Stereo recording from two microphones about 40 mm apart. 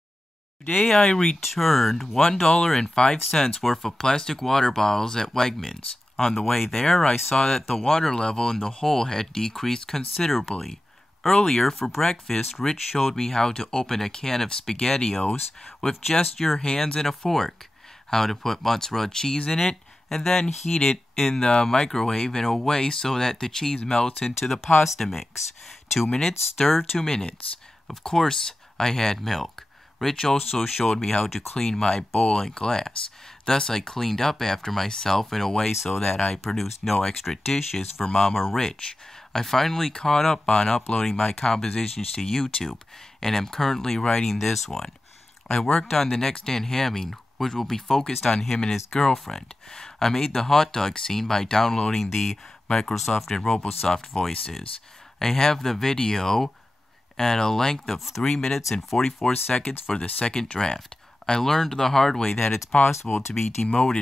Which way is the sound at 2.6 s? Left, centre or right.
Centre.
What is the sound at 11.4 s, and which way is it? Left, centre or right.
Speech, centre.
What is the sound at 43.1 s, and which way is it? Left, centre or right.
Speech, centre.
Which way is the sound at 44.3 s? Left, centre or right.
Centre.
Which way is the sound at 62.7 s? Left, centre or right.
Left.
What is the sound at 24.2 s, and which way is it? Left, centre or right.
Speech, centre.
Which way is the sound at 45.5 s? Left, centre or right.
Centre.